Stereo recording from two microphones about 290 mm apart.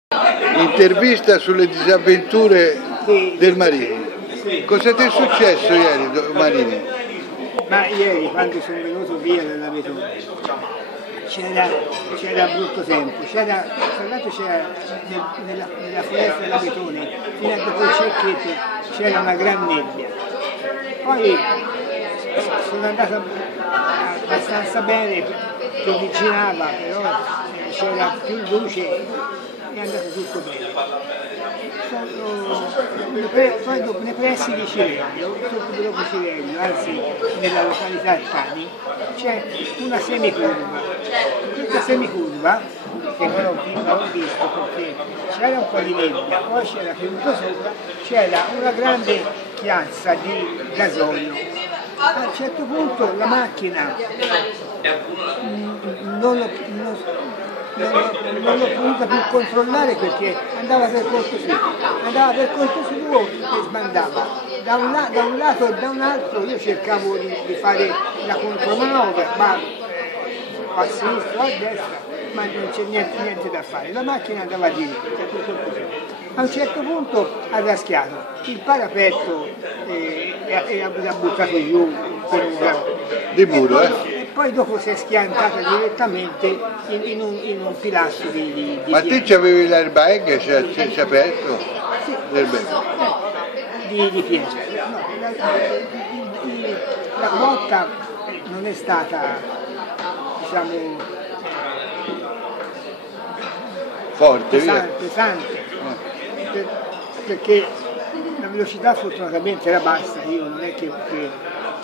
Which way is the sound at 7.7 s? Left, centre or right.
Centre.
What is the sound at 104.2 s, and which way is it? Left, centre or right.
A man's voice, left.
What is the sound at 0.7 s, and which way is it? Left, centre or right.
A man's voice, left.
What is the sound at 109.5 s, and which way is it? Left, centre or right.
Speech, centre.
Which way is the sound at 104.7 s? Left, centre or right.
Centre.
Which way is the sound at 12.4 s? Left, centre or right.
Centre.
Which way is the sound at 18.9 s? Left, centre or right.
Centre.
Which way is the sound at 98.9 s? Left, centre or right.
Centre.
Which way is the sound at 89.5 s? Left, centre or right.
Left.